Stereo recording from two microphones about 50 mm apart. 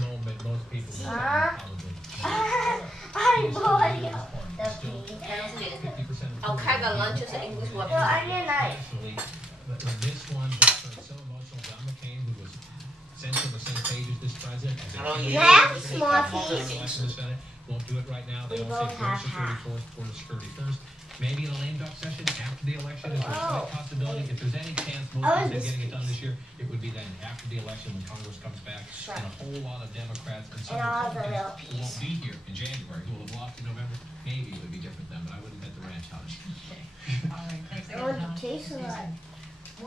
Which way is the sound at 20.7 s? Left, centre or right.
Centre.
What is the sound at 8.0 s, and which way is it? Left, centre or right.
A child's voice, right.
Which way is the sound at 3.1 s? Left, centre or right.
Centre.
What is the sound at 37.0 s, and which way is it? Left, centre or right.
A woman's voice, centre.